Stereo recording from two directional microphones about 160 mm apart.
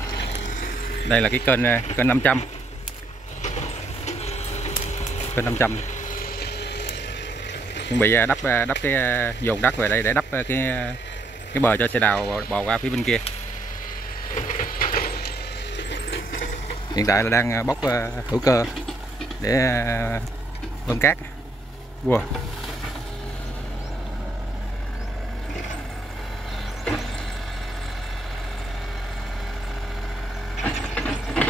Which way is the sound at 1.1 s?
10° left (ahead or behind).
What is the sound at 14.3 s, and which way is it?
Vehicle, 50° left (ahead or behind).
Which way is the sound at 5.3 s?
15° left (ahead or behind).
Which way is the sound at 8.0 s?
15° left (ahead or behind).